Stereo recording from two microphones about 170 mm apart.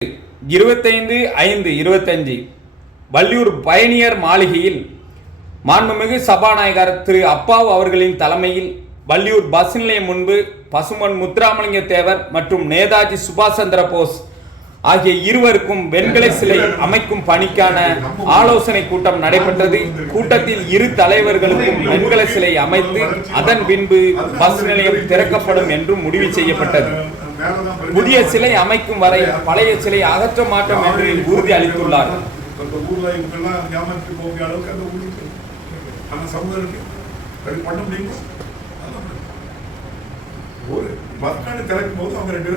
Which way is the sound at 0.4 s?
20° right (ahead or behind).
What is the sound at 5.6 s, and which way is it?
A man's voice, 20° right (ahead or behind).